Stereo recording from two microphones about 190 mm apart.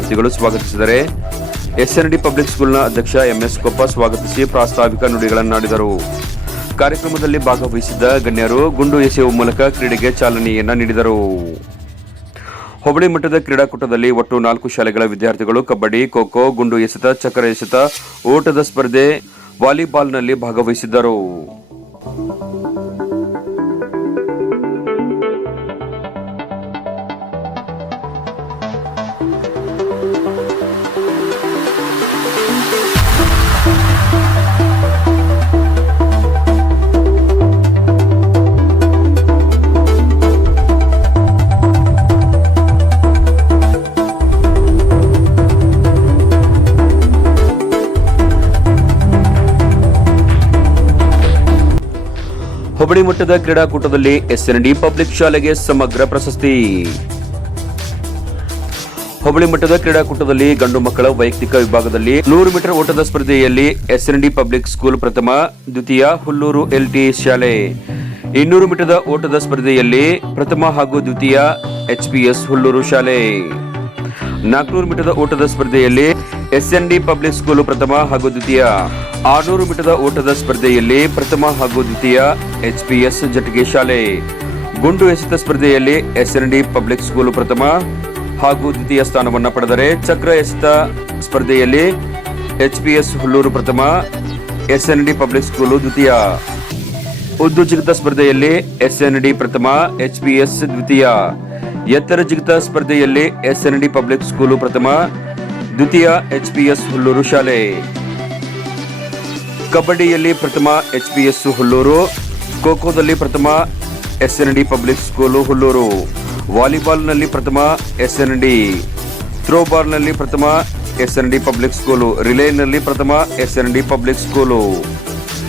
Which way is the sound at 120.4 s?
15° left (ahead or behind).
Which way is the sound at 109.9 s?
5° left (ahead or behind).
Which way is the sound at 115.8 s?
Centre (ahead or behind).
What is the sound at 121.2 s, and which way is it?
Speech, centre (ahead or behind).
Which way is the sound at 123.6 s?
Centre (ahead or behind).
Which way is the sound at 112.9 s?
5° left (ahead or behind).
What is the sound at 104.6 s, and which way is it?
Speech, 5° left (ahead or behind).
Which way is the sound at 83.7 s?
5° left (ahead or behind).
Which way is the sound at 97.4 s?
5° left (ahead or behind).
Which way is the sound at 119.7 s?
10° left (ahead or behind).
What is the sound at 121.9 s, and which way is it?
Speech, 15° left (ahead or behind).